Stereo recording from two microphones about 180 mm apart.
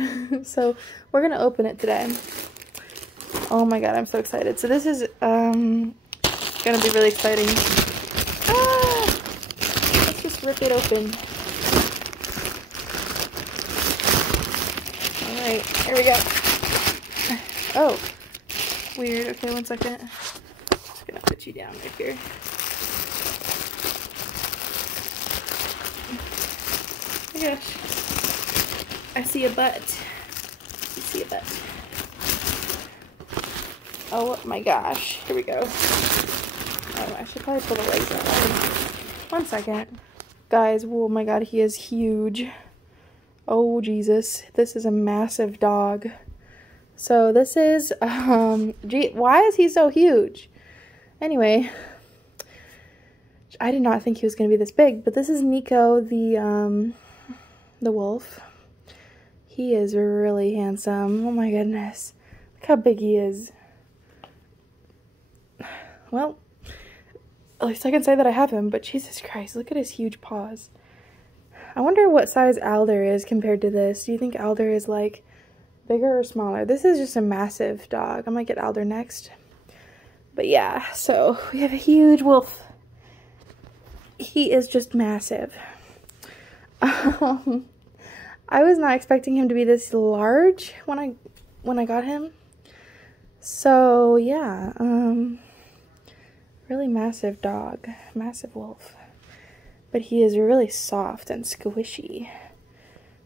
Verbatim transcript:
So we're gonna open it today. Oh my god, I'm so excited. So this is um gonna be really exciting. Ah! Let's just rip it open. Alright, here we go. Oh, weird. Okay, one second. Just gonna put you down right here. Oh my gosh. I see a butt. I see a butt. Oh my gosh. Here we go. Oh, I should probably pull the legs out. One second. Guys, oh my god, he is huge. Oh Jesus. This is a massive dog. So this is, um, gee, why is he so huge? Anyway, I did not think he was going to be this big, but this is Nico, the, um, the wolf. He is really handsome. Oh my goodness. Look how big he is. Well, at least I can say that I have him, but Jesus Christ, look at his huge paws. I wonder what size Alder is compared to this. Do you think Alder is like bigger or smaller? This is just a massive dog. I might get Alder next. But yeah, so we have a huge wolf. He is just massive. Um, I was not expecting him to be this large when I when I got him. So yeah, um, really massive dog, massive wolf. But he is really soft and squishy.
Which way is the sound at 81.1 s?
25° right (ahead or behind).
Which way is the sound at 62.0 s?
5° right (ahead or behind).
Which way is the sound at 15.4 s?
15° left (ahead or behind).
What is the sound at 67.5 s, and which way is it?
A woman's voice, centre (ahead or behind).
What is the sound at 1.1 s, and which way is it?
Speech, 10° left (ahead or behind).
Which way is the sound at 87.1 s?
20° left (ahead or behind).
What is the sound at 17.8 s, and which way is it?
Speech, 10° left (ahead or behind).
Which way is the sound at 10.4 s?
25° left (ahead or behind).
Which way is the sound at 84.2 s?
15° right (ahead or behind).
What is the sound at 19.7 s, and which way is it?
Speech, 25° left (ahead or behind).